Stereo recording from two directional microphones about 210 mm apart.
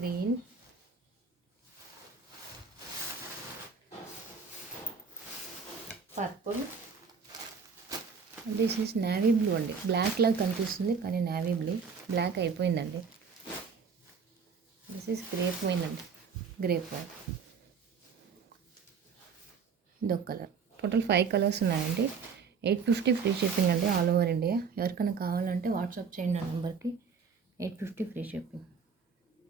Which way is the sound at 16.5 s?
45° right (ahead or behind).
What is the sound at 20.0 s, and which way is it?
Speech, 45° right (ahead or behind).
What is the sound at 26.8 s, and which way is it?
Speech, 15° right (ahead or behind).